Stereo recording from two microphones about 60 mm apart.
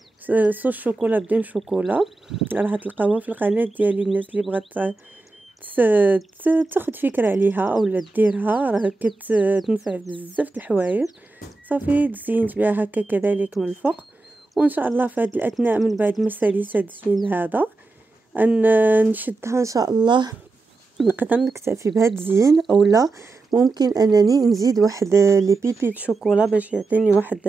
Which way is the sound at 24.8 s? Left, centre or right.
Right.